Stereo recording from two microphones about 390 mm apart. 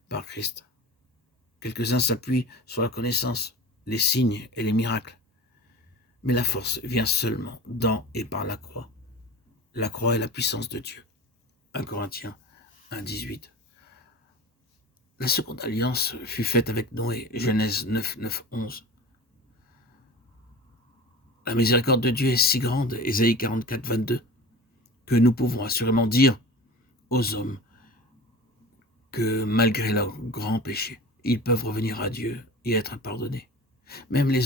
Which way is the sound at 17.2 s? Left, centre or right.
Left.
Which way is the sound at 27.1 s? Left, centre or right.
Left.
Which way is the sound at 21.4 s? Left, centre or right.
Left.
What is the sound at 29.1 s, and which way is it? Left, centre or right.
Speech, left.